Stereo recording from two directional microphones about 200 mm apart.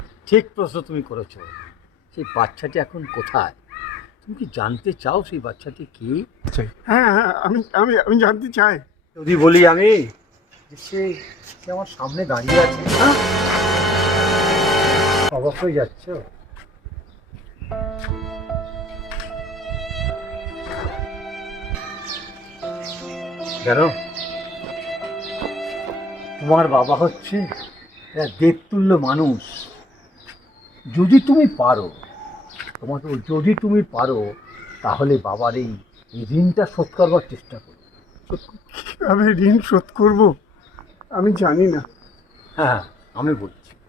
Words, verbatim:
ঠিক প্রশ্ন তুমি করেছো। সেই বাচ্চাটি এখন কোথায়? তুমি কি জানতে চাও সেই বাচ্চাটি কি? হ্যাঁ হ্যাঁ আমি আমি আমি জানতে চাই। যদি বলি আমি সে আমার সামনে দাঁড়িয়ে আছে। অবশ্যই যাচ্ছ। জানো তোমার বাবা হচ্ছে দেবতুল্য মানুষ। যদি তুমি পারো তোমাকে যদি তুমি পারো তাহলে বাবার এই ঋণটা শোধ করবার চেষ্টা করো। আমি ঋণ শোধ করবো আমি জানি না। হ্যাঁ আমি বলছি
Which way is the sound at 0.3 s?
35° left (ahead or behind).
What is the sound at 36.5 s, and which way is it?
Speech, 15° left (ahead or behind).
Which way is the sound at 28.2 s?
5° left (ahead or behind).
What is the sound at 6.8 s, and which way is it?
Speech, 30° left (ahead or behind).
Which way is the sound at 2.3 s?
40° left (ahead or behind).